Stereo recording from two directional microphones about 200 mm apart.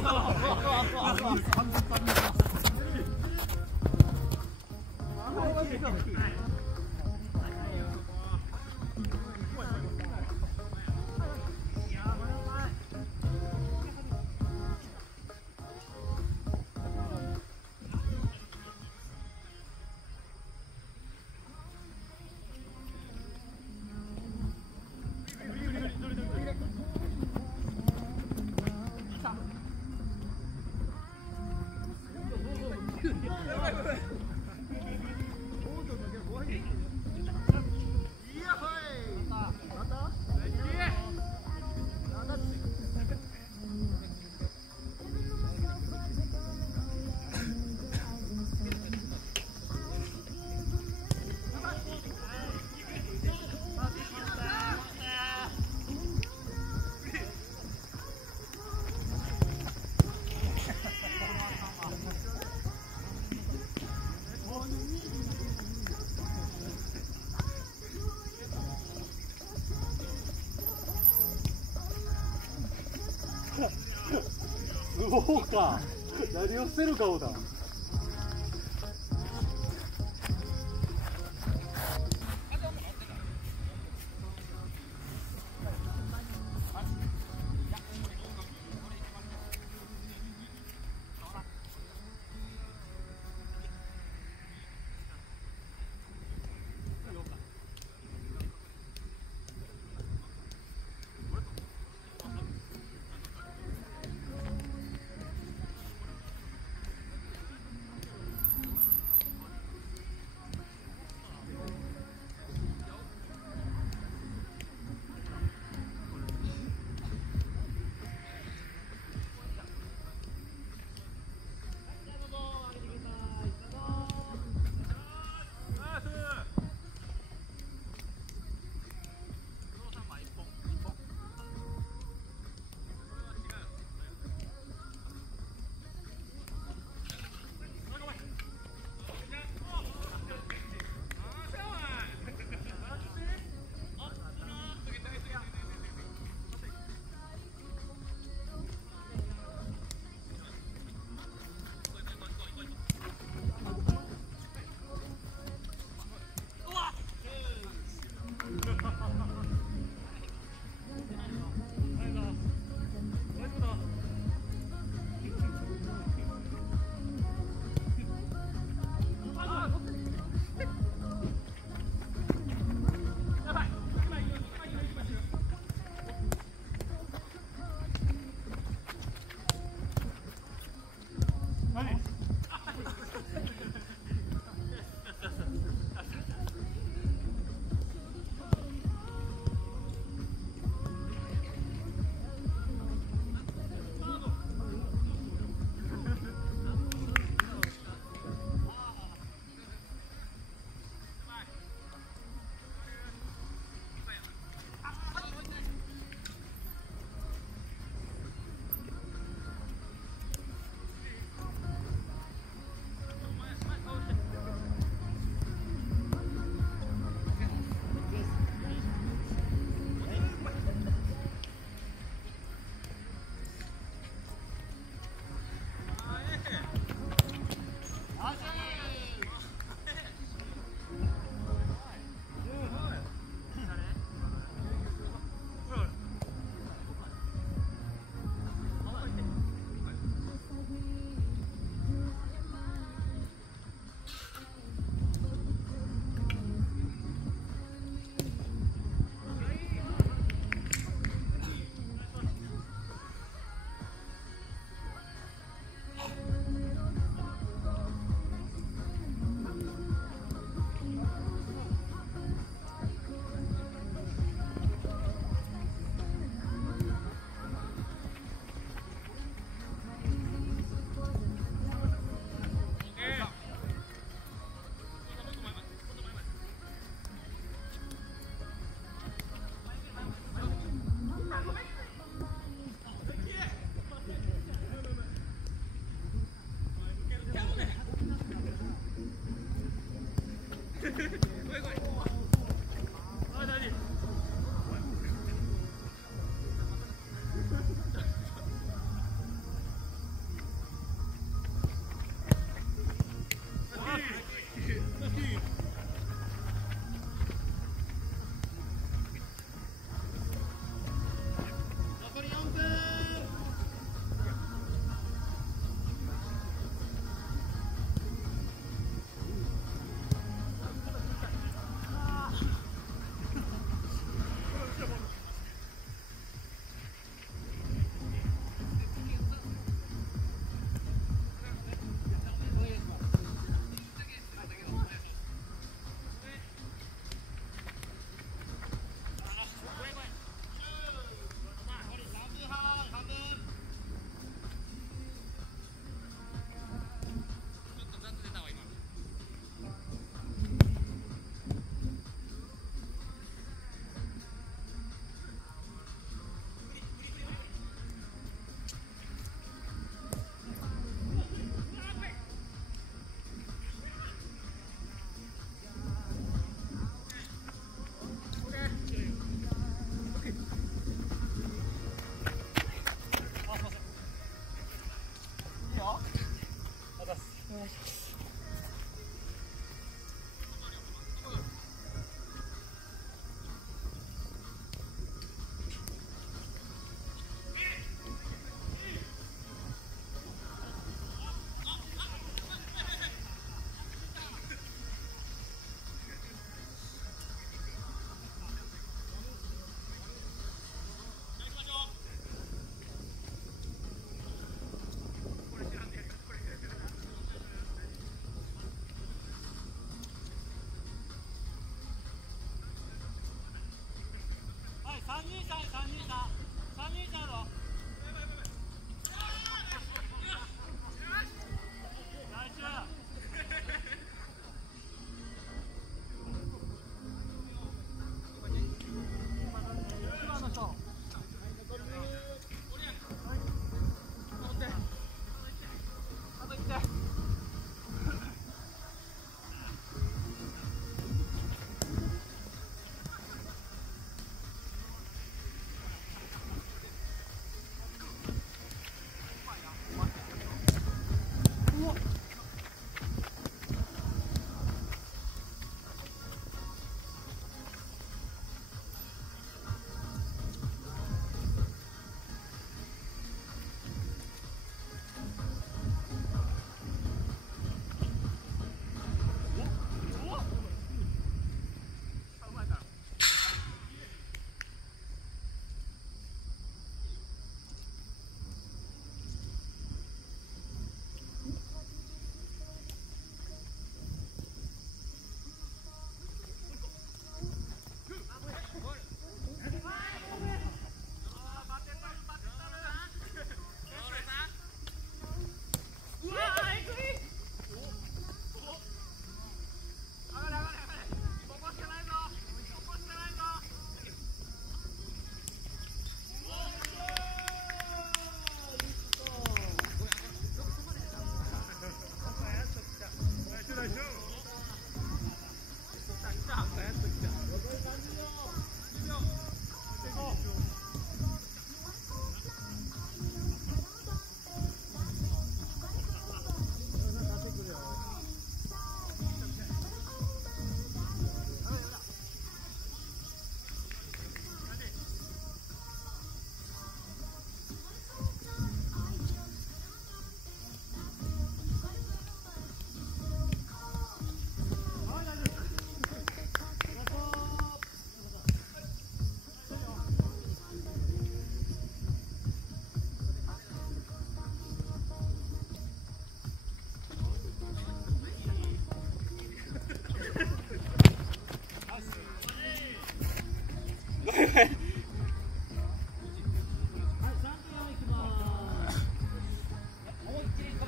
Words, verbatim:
そうか、何をしてる顔だ。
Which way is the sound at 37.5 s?
15° left (ahead or behind).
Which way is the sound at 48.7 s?
45° right (ahead or behind).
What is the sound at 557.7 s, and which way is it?
Music, 20° left (ahead or behind).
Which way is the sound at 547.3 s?
5° right (ahead or behind).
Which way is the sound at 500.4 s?
10° right (ahead or behind).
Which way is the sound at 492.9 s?
10° left (ahead or behind).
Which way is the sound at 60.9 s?
20° left (ahead or behind).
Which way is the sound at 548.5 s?
50° left (ahead or behind).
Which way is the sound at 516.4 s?
5° left (ahead or behind).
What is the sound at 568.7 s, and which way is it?
Music, 20° left (ahead or behind).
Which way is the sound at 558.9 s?
15° left (ahead or behind).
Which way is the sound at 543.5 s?
45° left (ahead or behind).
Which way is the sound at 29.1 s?
25° right (ahead or behind).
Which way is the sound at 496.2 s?
5° left (ahead or behind).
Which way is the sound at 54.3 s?
15° left (ahead or behind).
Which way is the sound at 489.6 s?
20° left (ahead or behind).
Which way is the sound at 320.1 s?
15° left (ahead or behind).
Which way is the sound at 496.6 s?
10° left (ahead or behind).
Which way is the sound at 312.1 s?
45° left (ahead or behind).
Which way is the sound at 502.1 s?
5° right (ahead or behind).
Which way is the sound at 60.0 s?
20° right (ahead or behind).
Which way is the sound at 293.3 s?
20° left (ahead or behind).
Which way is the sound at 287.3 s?
15° left (ahead or behind).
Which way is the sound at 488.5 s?
10° left (ahead or behind).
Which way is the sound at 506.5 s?
5° right (ahead or behind).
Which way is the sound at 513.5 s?
15° left (ahead or behind).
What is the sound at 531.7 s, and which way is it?
Cricket, 25° right (ahead or behind).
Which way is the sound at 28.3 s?
10° right (ahead or behind).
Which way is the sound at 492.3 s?
15° right (ahead or behind).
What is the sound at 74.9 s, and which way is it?
Cricket, 45° right (ahead or behind).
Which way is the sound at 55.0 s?
5° right (ahead or behind).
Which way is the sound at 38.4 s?
5° left (ahead or behind).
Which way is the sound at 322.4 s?
25° left (ahead or behind).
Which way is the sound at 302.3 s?
10° right (ahead or behind).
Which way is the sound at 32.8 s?
5° right (ahead or behind).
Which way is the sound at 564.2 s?
40° right (ahead or behind).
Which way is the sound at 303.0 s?
15° right (ahead or behind).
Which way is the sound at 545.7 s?
10° right (ahead or behind).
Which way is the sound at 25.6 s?
5° right (ahead or behind).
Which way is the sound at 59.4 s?
Centre (ahead or behind).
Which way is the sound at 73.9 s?
45° right (ahead or behind).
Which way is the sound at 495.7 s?
25° left (ahead or behind).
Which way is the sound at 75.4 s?
25° right (ahead or behind).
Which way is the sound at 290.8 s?
Centre (ahead or behind).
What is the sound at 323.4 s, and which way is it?
Vehicle, 45° left (ahead or behind).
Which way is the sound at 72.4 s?
45° right (ahead or behind).